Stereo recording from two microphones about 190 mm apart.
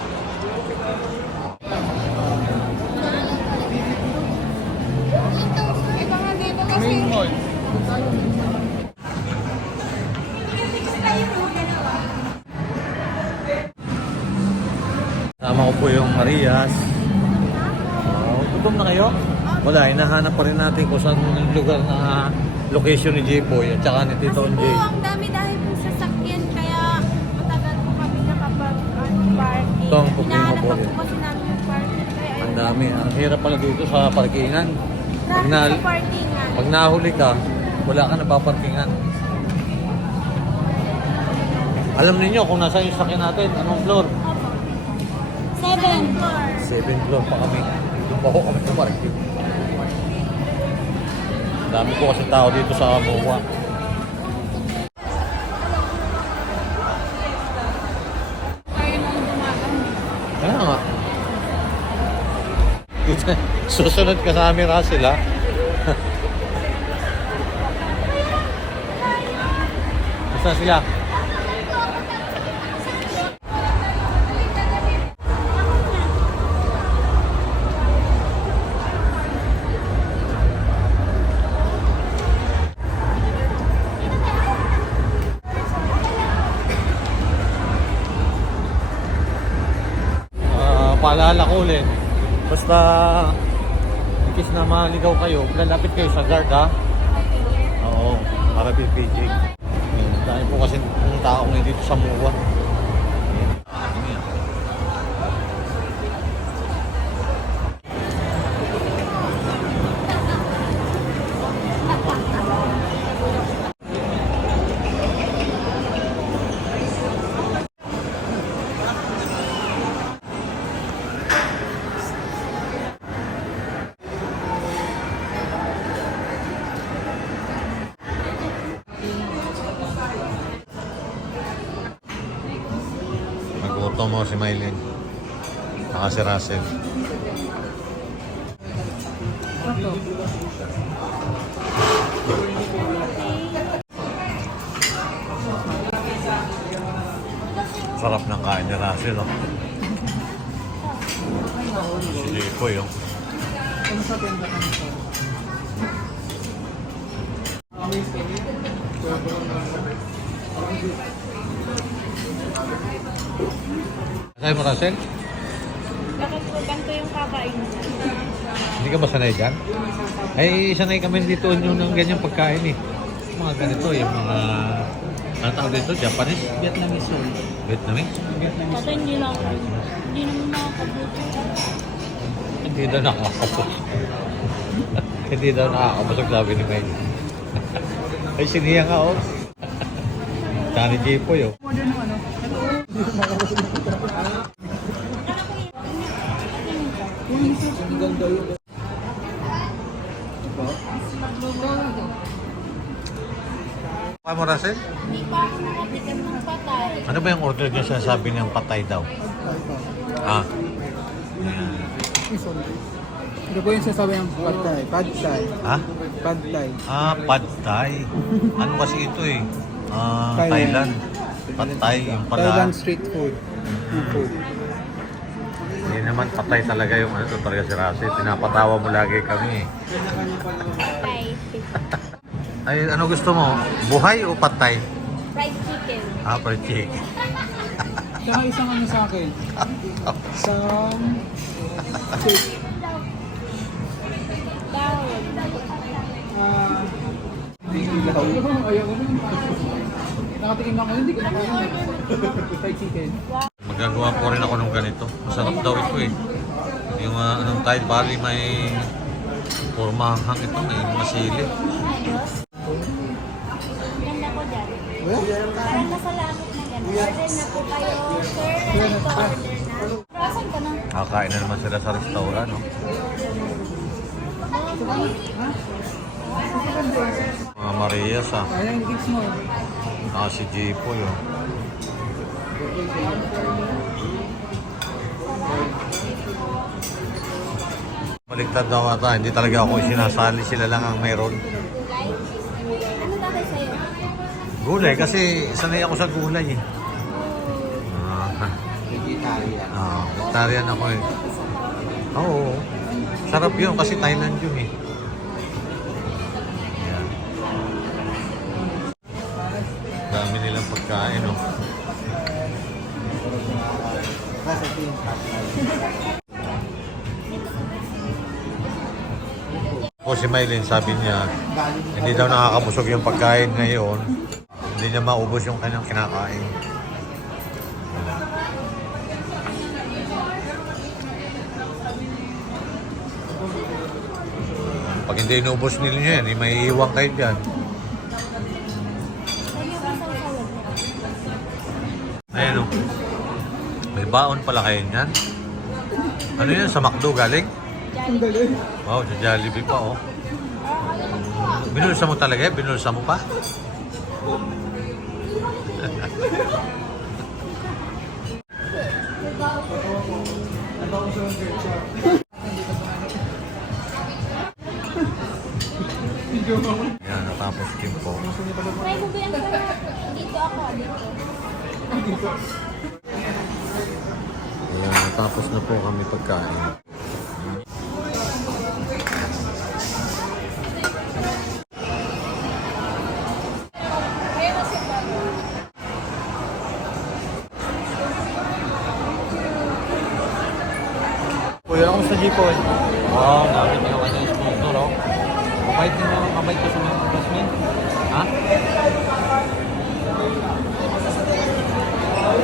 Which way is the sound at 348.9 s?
5° right (ahead or behind).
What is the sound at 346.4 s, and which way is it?
A man's voice, 10° right (ahead or behind).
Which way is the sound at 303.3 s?
15° right (ahead or behind).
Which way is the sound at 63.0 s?
Centre (ahead or behind).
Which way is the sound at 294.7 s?
10° right (ahead or behind).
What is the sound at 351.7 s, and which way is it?
A man's voice, 10° right (ahead or behind).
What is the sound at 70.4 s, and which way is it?
Speech, centre (ahead or behind).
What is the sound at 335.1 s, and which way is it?
Speech, 20° right (ahead or behind).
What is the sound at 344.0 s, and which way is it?
A man's voice, 10° right (ahead or behind).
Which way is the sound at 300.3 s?
15° right (ahead or behind).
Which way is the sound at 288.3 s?
15° right (ahead or behind).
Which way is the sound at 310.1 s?
25° right (ahead or behind).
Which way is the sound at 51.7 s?
10° right (ahead or behind).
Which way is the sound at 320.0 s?
20° right (ahead or behind).